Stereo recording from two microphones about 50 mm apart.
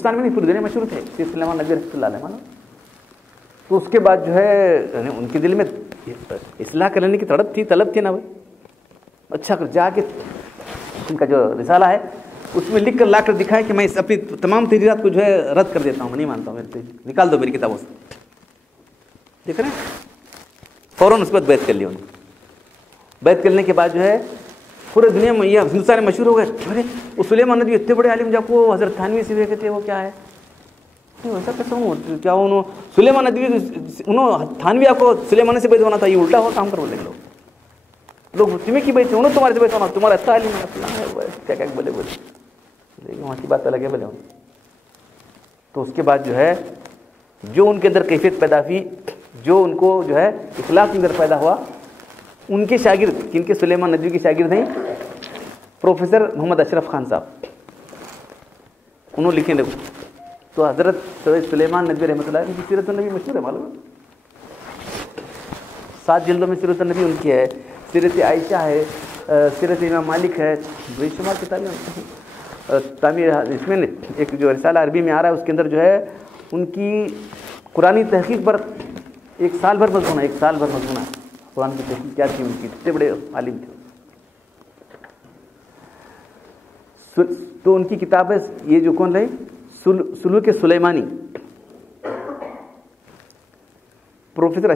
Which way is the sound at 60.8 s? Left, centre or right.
Right.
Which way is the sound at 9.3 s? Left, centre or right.
Right.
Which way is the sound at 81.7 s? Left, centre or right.
Right.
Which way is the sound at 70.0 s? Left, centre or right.
Right.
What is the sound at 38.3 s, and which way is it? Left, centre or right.
A man's voice, right.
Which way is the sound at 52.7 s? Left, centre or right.
Right.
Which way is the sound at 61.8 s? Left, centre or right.
Right.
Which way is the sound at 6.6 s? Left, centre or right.
Right.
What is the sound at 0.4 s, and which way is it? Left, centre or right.
Speech, right.